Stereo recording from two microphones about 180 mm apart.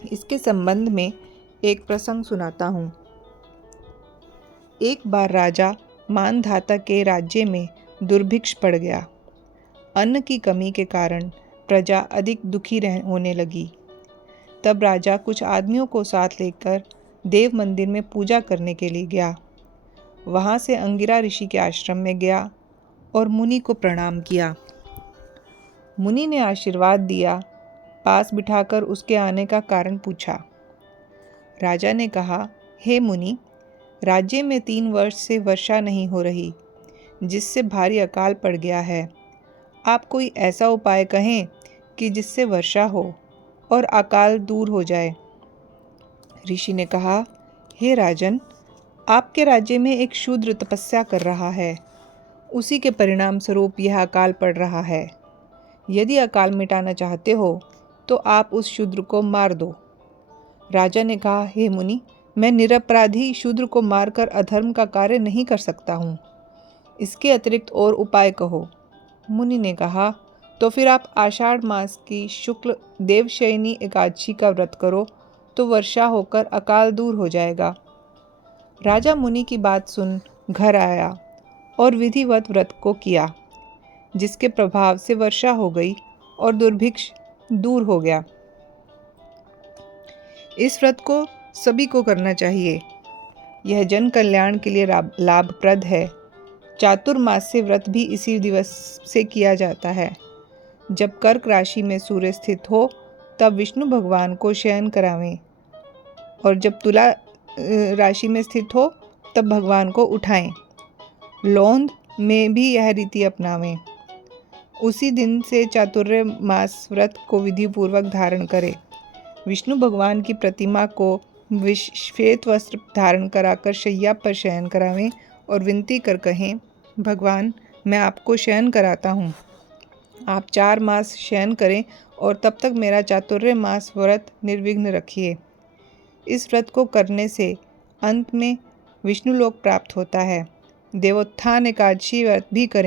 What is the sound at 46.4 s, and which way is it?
Speech, 35° right (ahead or behind).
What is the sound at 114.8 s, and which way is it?
Speech, 40° right (ahead or behind).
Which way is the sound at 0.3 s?
30° right (ahead or behind).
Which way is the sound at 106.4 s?
35° right (ahead or behind).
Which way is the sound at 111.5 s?
35° right (ahead or behind).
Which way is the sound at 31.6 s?
35° right (ahead or behind).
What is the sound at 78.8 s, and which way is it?
Speech, 25° right (ahead or behind).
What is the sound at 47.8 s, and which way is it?
Speech, 40° right (ahead or behind).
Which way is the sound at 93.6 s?
35° right (ahead or behind).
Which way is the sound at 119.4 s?
35° right (ahead or behind).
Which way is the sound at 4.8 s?
30° right (ahead or behind).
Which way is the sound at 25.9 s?
25° right (ahead or behind).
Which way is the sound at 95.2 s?
40° right (ahead or behind).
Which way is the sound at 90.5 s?
50° right (ahead or behind).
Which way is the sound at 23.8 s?
45° right (ahead or behind).